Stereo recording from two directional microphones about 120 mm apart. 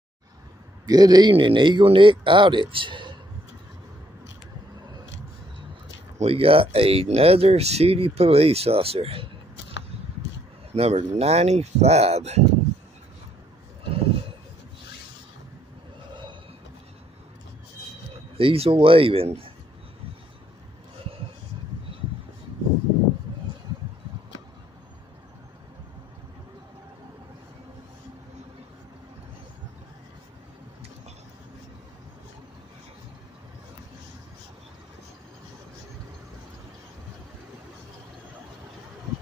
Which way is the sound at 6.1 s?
55° right (ahead or behind).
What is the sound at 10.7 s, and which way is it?
Speech, 60° right (ahead or behind).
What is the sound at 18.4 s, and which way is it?
Speech, 50° right (ahead or behind).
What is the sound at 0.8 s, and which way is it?
A man's voice, 35° right (ahead or behind).